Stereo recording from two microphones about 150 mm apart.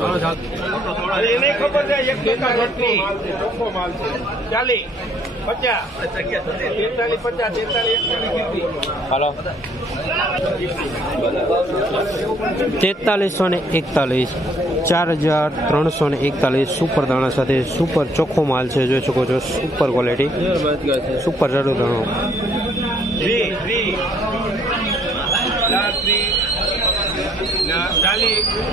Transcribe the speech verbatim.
એને ખબર છે એક ટકા ઘટની ચોખ્ખો માલ છે. ચાલીસ પચાસ તેતાલીસ પચાસ તેતાલીસ હાલો તેતાલીસો ને એકતાલીસ ચાર હજાર ત્રણસો ને એકતાલીસ સુપર દાણા સાથે સુપર ચોખ્ખો માલ છે. જોઈ શકો છો સુપર ક્વોલિટી સુપર જાડો દાણો. ચાલીસ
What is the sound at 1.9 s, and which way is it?
Speech, 20° left (ahead or behind).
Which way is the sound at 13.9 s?
5° left (ahead or behind).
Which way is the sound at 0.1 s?
Centre (ahead or behind).